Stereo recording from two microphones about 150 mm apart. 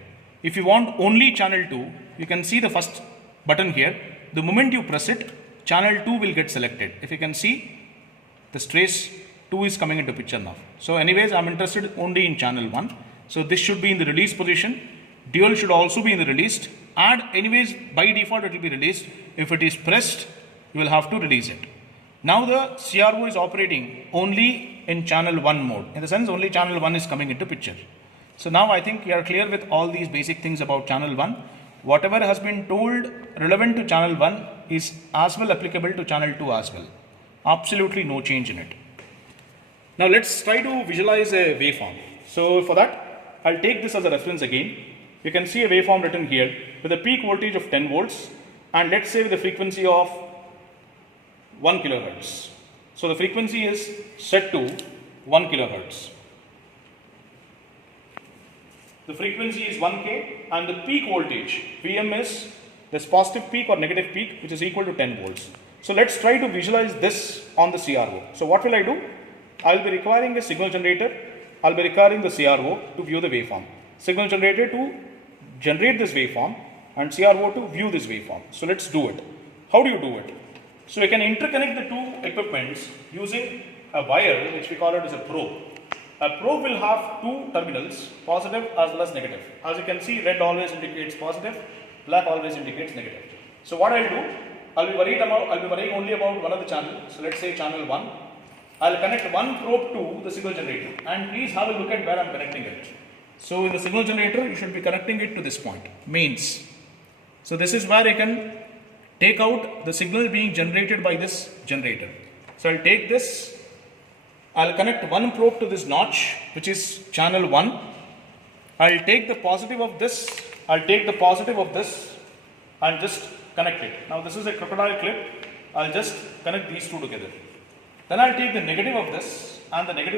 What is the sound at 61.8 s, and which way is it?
A man's voice, 40° right (ahead or behind).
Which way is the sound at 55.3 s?
45° right (ahead or behind).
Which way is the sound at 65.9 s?
75° right (ahead or behind).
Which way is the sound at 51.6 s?
60° right (ahead or behind).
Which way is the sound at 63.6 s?
55° right (ahead or behind).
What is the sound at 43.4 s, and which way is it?
A man's voice, 70° right (ahead or behind).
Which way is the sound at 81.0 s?
65° right (ahead or behind).